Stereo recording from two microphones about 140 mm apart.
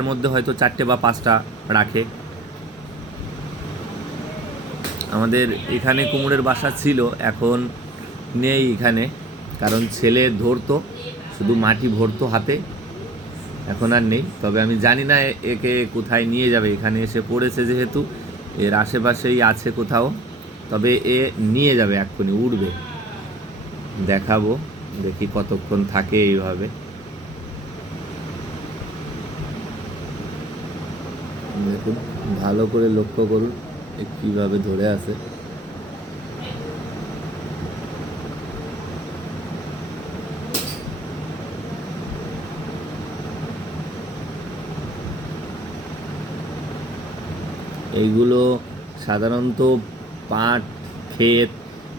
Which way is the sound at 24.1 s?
20° right (ahead or behind).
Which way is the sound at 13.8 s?
25° right (ahead or behind).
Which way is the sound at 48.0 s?
30° right (ahead or behind).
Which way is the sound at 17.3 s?
20° right (ahead or behind).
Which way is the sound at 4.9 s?
20° right (ahead or behind).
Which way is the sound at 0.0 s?
35° right (ahead or behind).